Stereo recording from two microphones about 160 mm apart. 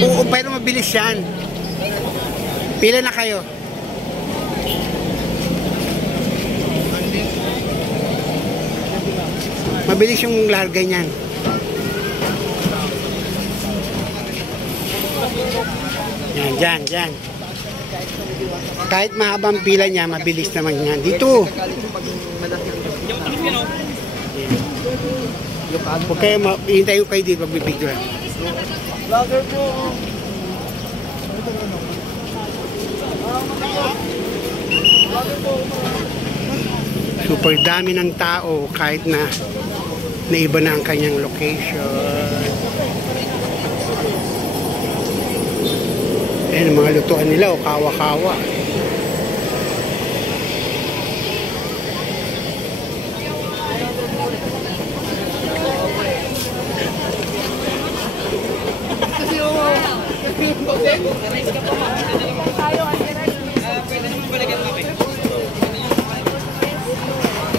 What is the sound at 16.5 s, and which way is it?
Speech, 10° right (ahead or behind).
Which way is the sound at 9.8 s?
15° right (ahead or behind).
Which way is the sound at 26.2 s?
5° left (ahead or behind).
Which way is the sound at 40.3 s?
10° right (ahead or behind).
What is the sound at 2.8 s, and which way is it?
Speech, 10° right (ahead or behind).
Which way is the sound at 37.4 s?
5° left (ahead or behind).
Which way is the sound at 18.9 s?
25° right (ahead or behind).